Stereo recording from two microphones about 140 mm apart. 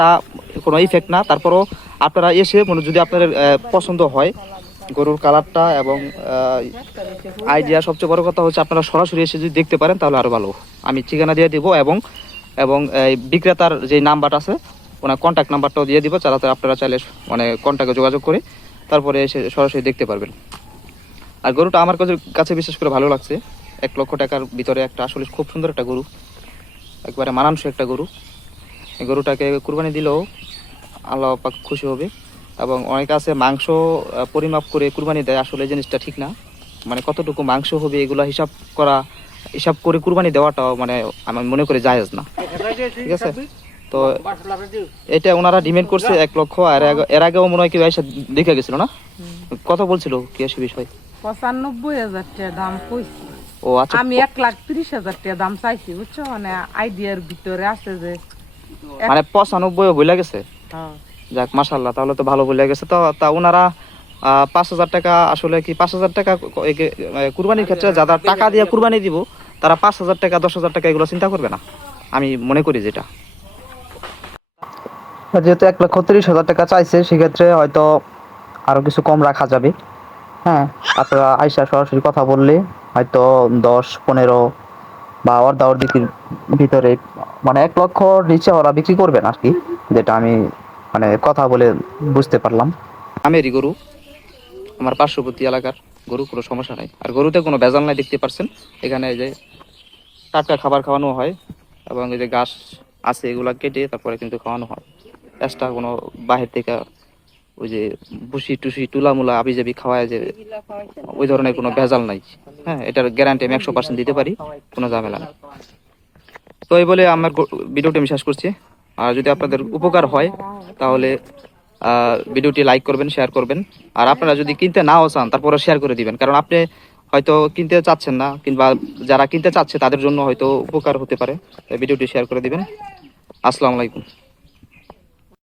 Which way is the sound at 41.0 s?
10° right (ahead or behind).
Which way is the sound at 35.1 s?
Centre (ahead or behind).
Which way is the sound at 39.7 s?
5° right (ahead or behind).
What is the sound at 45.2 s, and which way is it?
Speech, centre (ahead or behind).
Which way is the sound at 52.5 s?
Centre (ahead or behind).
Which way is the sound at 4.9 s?
35° right (ahead or behind).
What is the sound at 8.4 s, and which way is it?
Speech, 35° right (ahead or behind).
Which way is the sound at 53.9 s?
20° right (ahead or behind).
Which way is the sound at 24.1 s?
40° right (ahead or behind).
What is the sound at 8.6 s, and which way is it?
A man's voice, 10° right (ahead or behind).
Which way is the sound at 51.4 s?
20° right (ahead or behind).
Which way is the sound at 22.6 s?
Centre (ahead or behind).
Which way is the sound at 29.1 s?
5° right (ahead or behind).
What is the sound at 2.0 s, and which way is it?
A man's voice, 5° right (ahead or behind).